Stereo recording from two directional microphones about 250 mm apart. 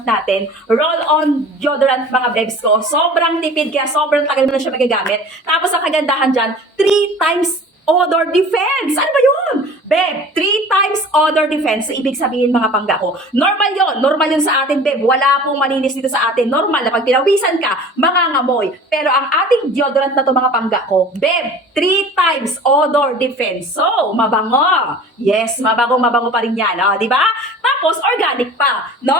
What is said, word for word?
natin. Roll-on deodorant mga bebs ko. Sobrang tipid kaya sobrang tagal mo na siya magagamit. Tapos ang kagandahan dyan, three times odor defense. Ano ba yun? Beb, three times odor defense. Ibig sabihin mga pangga ko. Normal yun. Normal yun sa atin, beb. Wala pong malinis dito sa atin. Normal na pag pinawisan ka, mangangamoy. Pero ang ating deodorant na to mga pangga ko, beb, three times odor defense. So, mabango. Yes, mabango, mabango pa rin yan. O, diba? Tapos, organic pa. No?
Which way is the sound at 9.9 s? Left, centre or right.
Centre.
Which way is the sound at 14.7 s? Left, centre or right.
Centre.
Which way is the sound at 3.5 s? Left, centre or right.
Centre.